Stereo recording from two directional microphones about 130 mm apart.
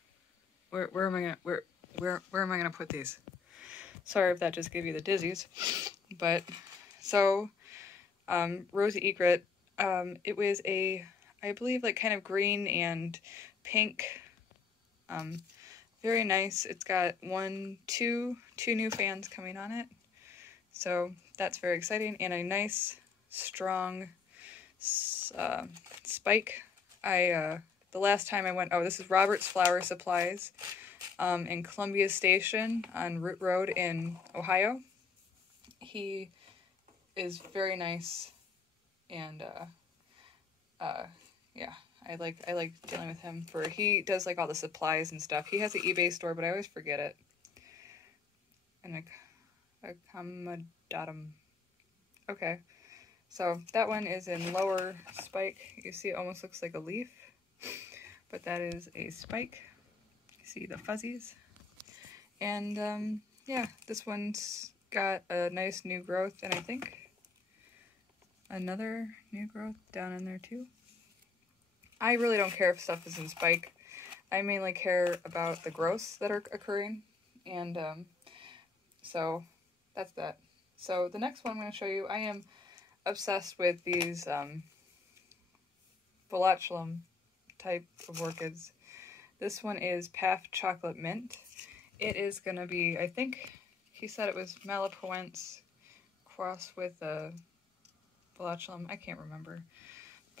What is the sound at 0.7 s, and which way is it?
Speech, 5° left (ahead or behind).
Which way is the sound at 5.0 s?
25° right (ahead or behind).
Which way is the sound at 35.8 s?
40° right (ahead or behind).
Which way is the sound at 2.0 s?
20° right (ahead or behind).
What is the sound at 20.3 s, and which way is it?
Speech, 20° right (ahead or behind).